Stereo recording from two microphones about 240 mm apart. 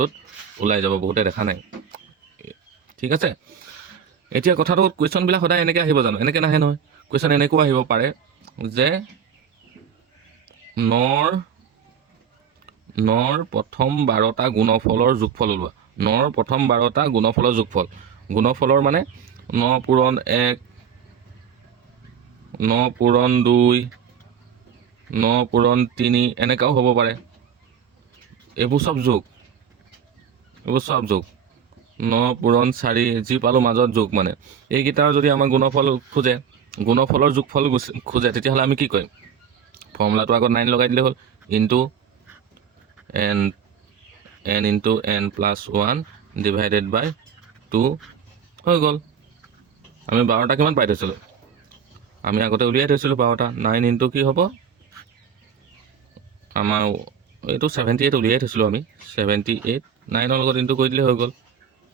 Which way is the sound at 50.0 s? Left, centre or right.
Right.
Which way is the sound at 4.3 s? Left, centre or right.
Right.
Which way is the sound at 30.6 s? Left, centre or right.
Right.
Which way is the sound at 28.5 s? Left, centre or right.
Right.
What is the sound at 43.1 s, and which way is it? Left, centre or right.
Speech, right.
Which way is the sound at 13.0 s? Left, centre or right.
Right.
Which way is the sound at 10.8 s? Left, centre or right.
Right.